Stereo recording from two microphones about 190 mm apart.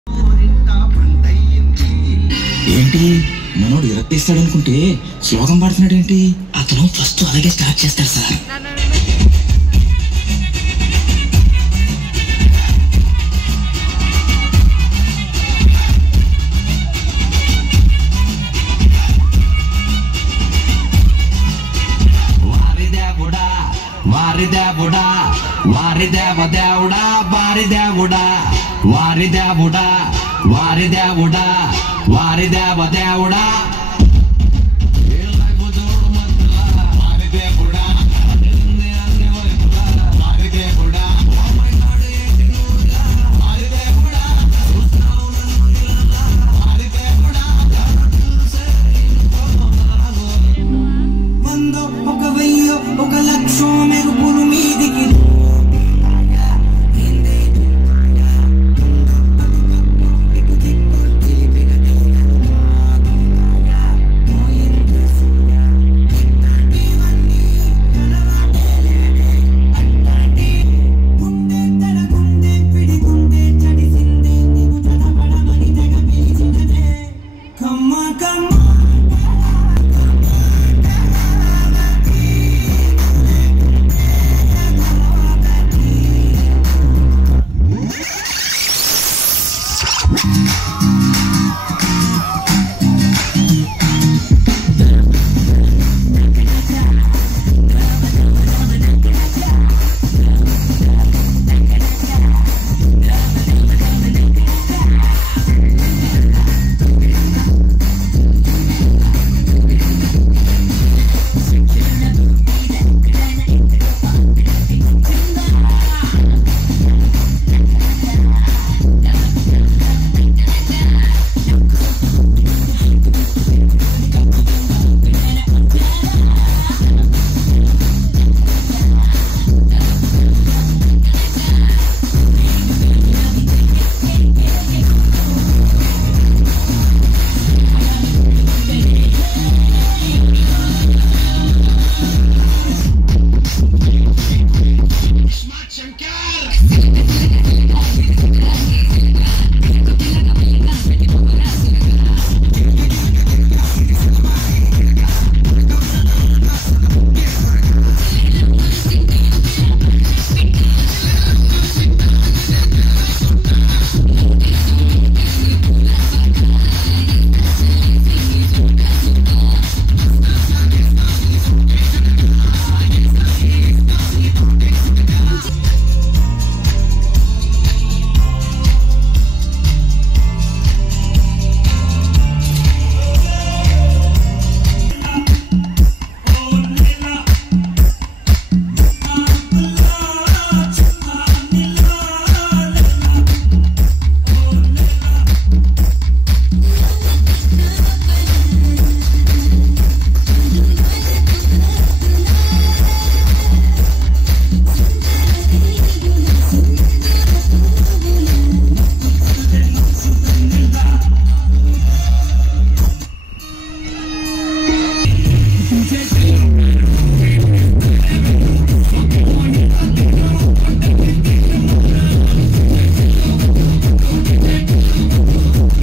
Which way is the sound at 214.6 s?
60° right (ahead or behind).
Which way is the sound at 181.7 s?
30° right (ahead or behind).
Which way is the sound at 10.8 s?
35° right (ahead or behind).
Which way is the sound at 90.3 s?
65° right (ahead or behind).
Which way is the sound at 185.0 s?
55° right (ahead or behind).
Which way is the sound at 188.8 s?
65° right (ahead or behind).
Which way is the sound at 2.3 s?
50° right (ahead or behind).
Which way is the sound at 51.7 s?
40° right (ahead or behind).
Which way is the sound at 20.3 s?
45° right (ahead or behind).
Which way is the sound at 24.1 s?
40° right (ahead or behind).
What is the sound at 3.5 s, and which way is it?
Speech, 30° right (ahead or behind).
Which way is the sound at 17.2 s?
40° right (ahead or behind).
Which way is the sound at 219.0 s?
55° right (ahead or behind).